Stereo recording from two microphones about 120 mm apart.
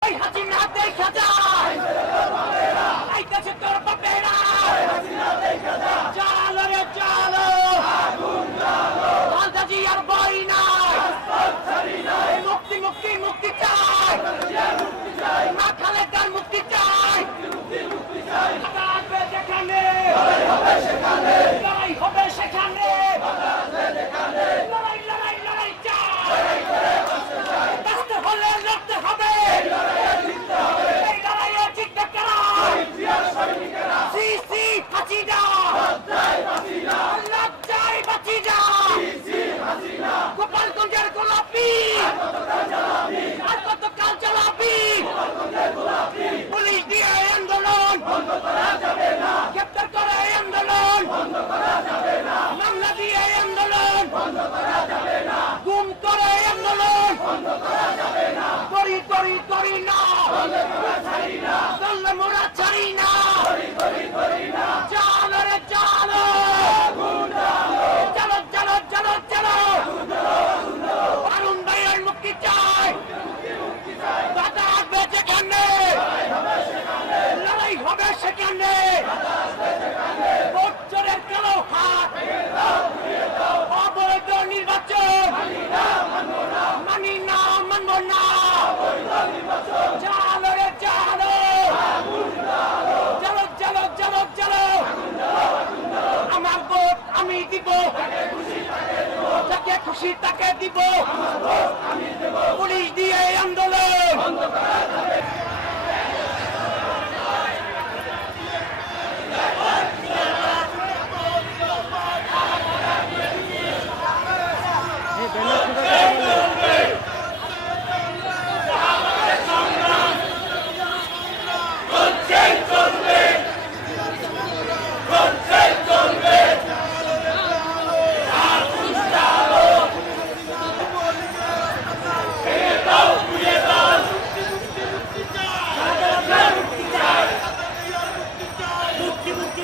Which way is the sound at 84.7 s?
50° right (ahead or behind).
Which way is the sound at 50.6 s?
40° right (ahead or behind).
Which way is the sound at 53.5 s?
50° right (ahead or behind).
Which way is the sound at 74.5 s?
45° right (ahead or behind).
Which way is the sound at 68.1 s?
35° right (ahead or behind).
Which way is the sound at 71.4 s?
50° right (ahead or behind).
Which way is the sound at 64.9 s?
45° right (ahead or behind).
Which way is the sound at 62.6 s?
40° right (ahead or behind).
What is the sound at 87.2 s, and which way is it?
Music, 50° right (ahead or behind).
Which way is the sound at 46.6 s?
45° right (ahead or behind).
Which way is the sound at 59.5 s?
45° right (ahead or behind).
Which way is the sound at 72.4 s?
55° right (ahead or behind).